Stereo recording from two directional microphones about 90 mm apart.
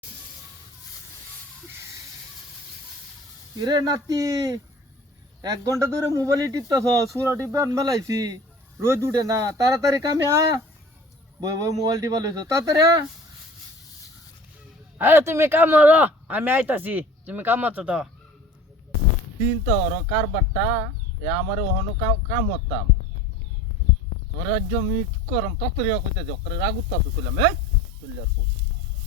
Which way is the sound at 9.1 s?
40° right (ahead or behind).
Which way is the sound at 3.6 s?
45° right (ahead or behind).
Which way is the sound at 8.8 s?
30° right (ahead or behind).